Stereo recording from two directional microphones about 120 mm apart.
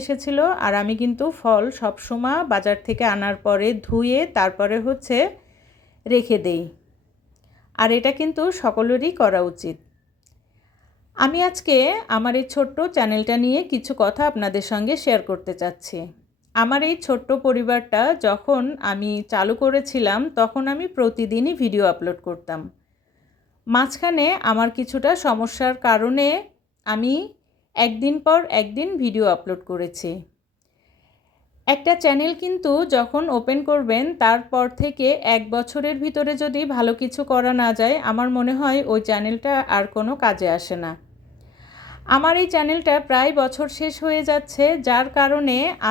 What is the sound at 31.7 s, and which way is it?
A woman's voice, 35° left (ahead or behind).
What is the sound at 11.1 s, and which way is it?
A woman's voice, 30° left (ahead or behind).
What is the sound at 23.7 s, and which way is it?
A woman's voice, 30° left (ahead or behind).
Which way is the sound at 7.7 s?
25° left (ahead or behind).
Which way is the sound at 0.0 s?
25° left (ahead or behind).